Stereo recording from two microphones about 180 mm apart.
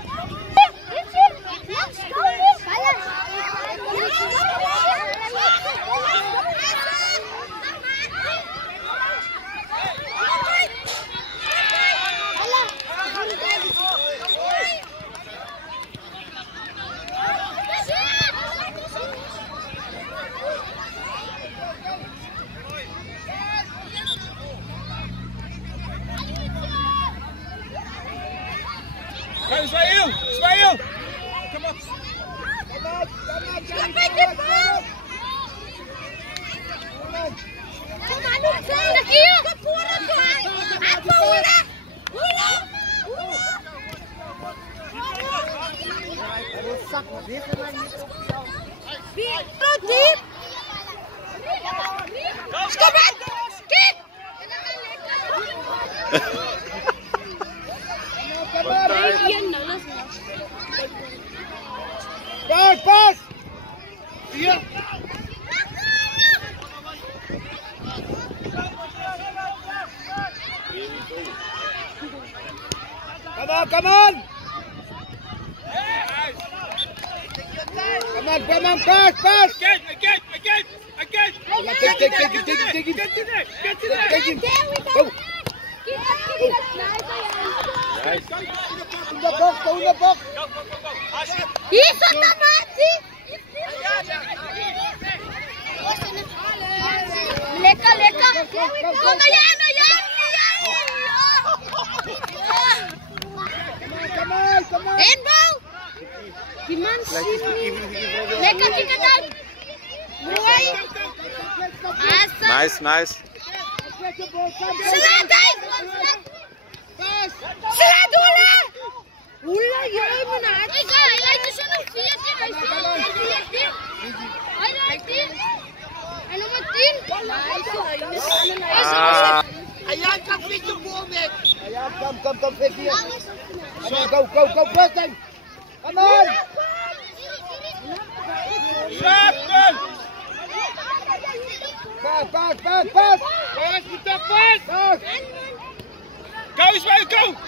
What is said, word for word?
Go, Ismail! Ismail! Come on! Come on! Come on! Pass, pass! Iya. Come on, come on! Come on, come on, pass, pass! Again, again, again, again! Take, take, take it, take it, take it! Get to there, get to there! Take it! Go! Nice! In the box, go in the box! Go, go, go, go! Isa naman! Leka, leka! Go na yan! Ayan! Come on, come on! Rainbow! Gimana sih? Leka, kita down! Boy! Nice, nice! Selatan! Selatan ulah! Ulah ya mana? Ika, itu sana siap sih, siap sih. Ayo mati. Ano mati? Ayan, come pick the ball, man. Ayan, come, come, come pick it. Come on, go, go, go, Preston. Come on. Shot, man. Pass, pass, pass, pass. Pass, pass, pass. Go, Ismail, go.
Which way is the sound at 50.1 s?
25° left (ahead or behind).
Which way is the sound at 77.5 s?
45° left (ahead or behind).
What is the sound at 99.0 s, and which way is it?
Children playing, 70° left (ahead or behind).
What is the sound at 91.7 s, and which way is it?
A child's voice, 55° right (ahead or behind).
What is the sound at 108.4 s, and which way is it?
Speech, 65° left (ahead or behind).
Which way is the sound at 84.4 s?
60° right (ahead or behind).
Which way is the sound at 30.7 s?
40° left (ahead or behind).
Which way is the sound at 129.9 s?
25° left (ahead or behind).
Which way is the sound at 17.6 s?
65° left (ahead or behind).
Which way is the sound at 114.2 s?
40° left (ahead or behind).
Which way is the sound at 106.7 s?
70° left (ahead or behind).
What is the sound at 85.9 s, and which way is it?
Children playing, 45° right (ahead or behind).